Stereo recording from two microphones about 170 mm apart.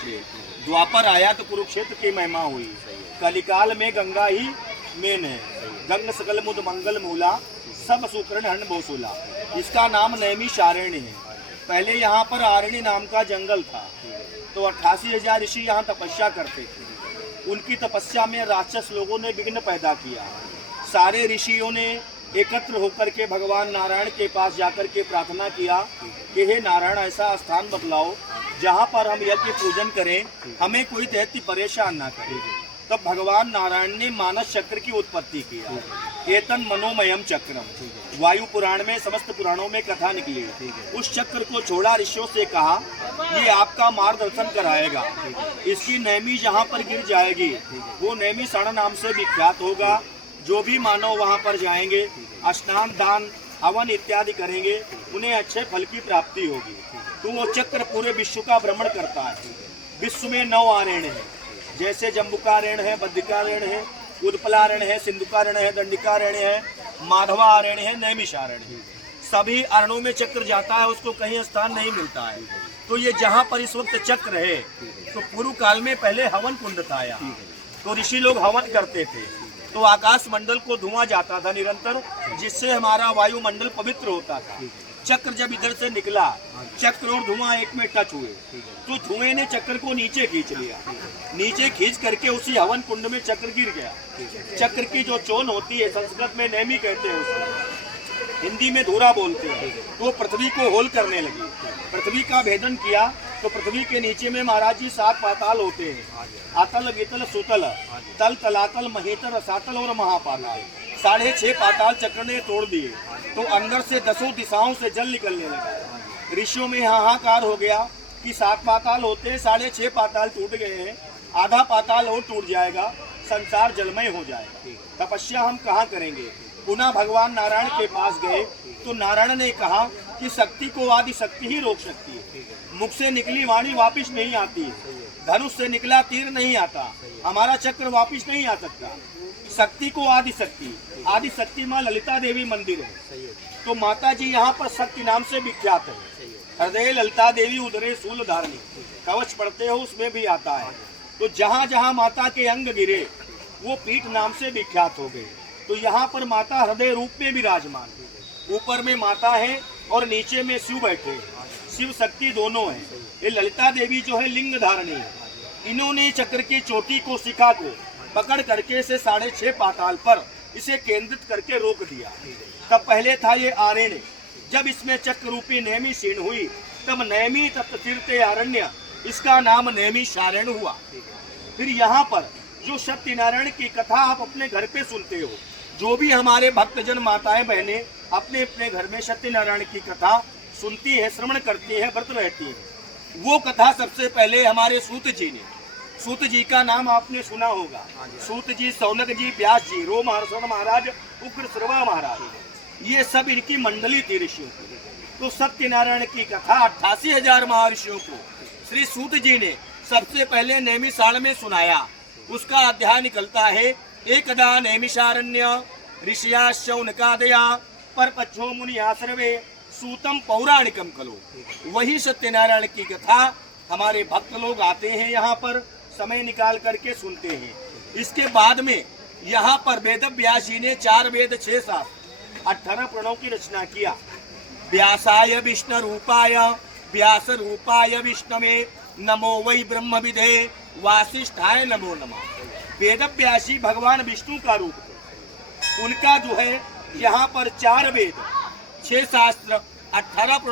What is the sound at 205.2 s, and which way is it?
A man's voice, 25° right (ahead or behind).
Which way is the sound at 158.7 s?
35° right (ahead or behind).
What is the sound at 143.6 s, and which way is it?
Speech, 35° right (ahead or behind).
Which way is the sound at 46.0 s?
35° right (ahead or behind).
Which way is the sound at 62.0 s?
40° right (ahead or behind).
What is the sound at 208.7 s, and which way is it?
A man's voice, 35° right (ahead or behind).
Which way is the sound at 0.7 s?
45° right (ahead or behind).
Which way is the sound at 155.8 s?
35° right (ahead or behind).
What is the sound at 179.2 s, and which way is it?
Speech, 35° right (ahead or behind).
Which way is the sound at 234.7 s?
35° right (ahead or behind).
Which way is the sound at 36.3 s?
40° right (ahead or behind).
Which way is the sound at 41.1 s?
40° right (ahead or behind).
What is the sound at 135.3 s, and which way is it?
Speech, 40° right (ahead or behind).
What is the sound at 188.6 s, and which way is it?
Speech, 20° right (ahead or behind).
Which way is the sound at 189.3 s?
30° right (ahead or behind).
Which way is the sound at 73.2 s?
30° right (ahead or behind).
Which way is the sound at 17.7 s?
35° right (ahead or behind).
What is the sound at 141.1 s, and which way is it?
Speech, 35° right (ahead or behind).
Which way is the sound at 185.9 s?
35° right (ahead or behind).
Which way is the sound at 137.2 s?
35° right (ahead or behind).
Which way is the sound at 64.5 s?
35° right (ahead or behind).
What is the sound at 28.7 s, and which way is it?
Speech, 35° right (ahead or behind).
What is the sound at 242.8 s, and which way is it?
Speech, 35° right (ahead or behind).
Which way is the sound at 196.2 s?
35° right (ahead or behind).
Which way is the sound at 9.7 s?
35° right (ahead or behind).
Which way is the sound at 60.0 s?
40° right (ahead or behind).